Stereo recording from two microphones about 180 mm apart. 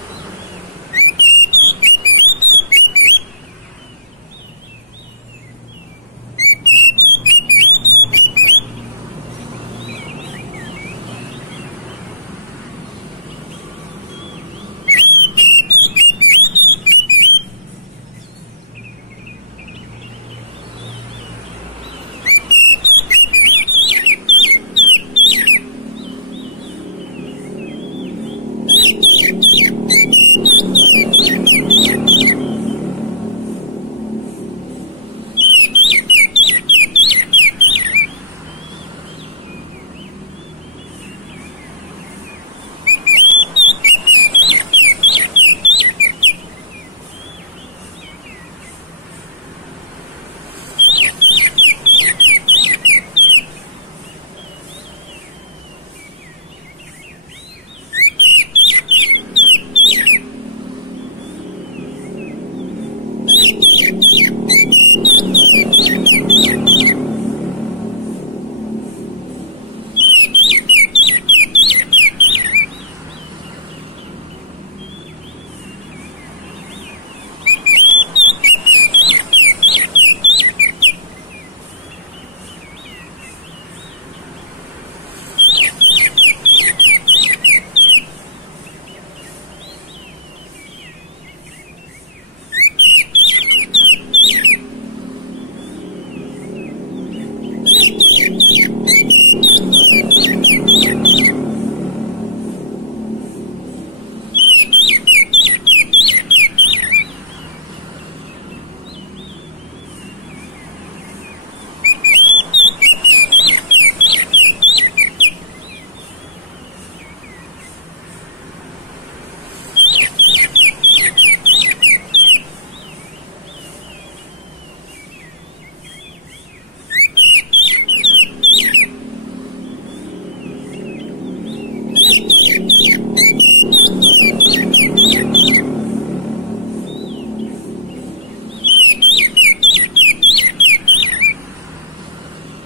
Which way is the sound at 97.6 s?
20° left (ahead or behind).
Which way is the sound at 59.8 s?
30° left (ahead or behind).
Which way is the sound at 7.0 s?
15° left (ahead or behind).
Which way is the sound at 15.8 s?
15° left (ahead or behind).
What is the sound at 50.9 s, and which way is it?
Bird, 25° left (ahead or behind).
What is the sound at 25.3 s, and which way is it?
Bird, 30° left (ahead or behind).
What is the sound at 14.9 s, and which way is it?
Whistle, 15° left (ahead or behind).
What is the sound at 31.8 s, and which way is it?
Bird, 25° left (ahead or behind).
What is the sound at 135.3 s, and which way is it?
Bird, 25° left (ahead or behind).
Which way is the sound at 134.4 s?
20° left (ahead or behind).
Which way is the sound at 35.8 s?
25° left (ahead or behind).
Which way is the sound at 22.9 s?
15° left (ahead or behind).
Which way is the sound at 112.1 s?
25° left (ahead or behind).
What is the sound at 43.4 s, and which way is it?
Whistle, 25° left (ahead or behind).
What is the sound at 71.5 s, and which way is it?
Bird, 30° left (ahead or behind).